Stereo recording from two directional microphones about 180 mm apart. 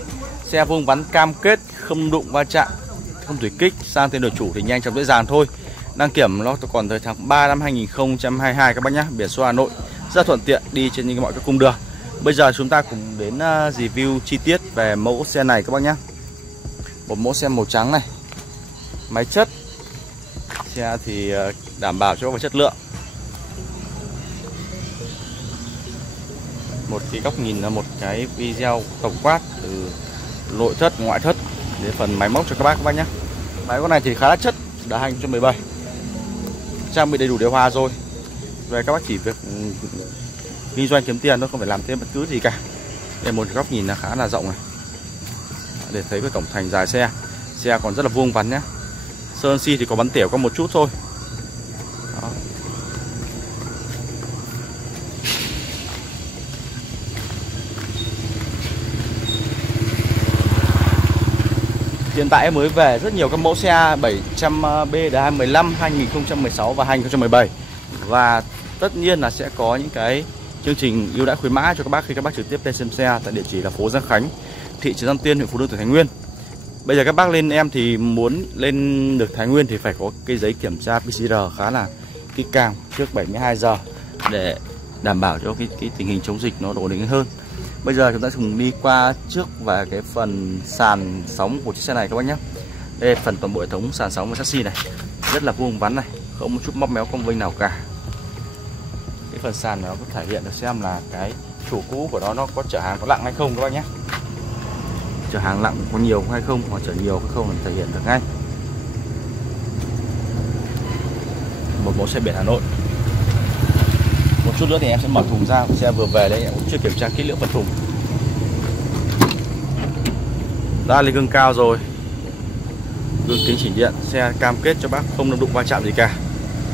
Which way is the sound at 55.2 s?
60° left (ahead or behind).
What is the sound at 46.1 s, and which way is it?
Speech, 5° right (ahead or behind).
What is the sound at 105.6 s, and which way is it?
Speech, 10° right (ahead or behind).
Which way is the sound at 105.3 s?
10° right (ahead or behind).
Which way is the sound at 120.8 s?
10° left (ahead or behind).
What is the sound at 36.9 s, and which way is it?
Speech, 5° left (ahead or behind).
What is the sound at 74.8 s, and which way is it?
Speech, centre (ahead or behind).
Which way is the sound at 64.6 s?
10° right (ahead or behind).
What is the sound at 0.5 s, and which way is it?
Speech, 10° right (ahead or behind).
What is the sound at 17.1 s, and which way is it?
Speech, 15° right (ahead or behind).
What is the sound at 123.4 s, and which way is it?
Speech, 10° right (ahead or behind).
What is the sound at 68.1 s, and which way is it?
Speech, 10° right (ahead or behind).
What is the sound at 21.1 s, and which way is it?
Speech, 10° right (ahead or behind).